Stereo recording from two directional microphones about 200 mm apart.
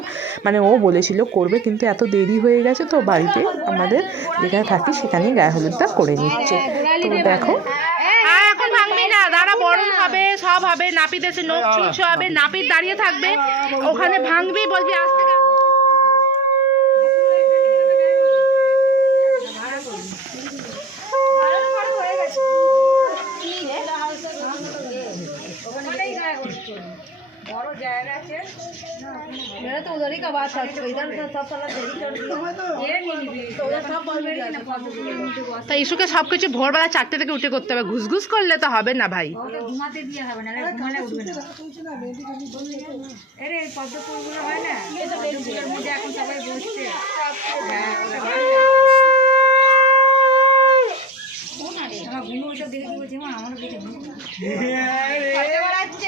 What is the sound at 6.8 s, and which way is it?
A woman's voice, 50° right (ahead or behind).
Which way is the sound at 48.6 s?
35° right (ahead or behind).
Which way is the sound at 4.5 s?
15° right (ahead or behind).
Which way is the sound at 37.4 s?
15° left (ahead or behind).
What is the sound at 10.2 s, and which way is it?
Speech, 5° right (ahead or behind).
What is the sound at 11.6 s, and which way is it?
A man's voice, 30° right (ahead or behind).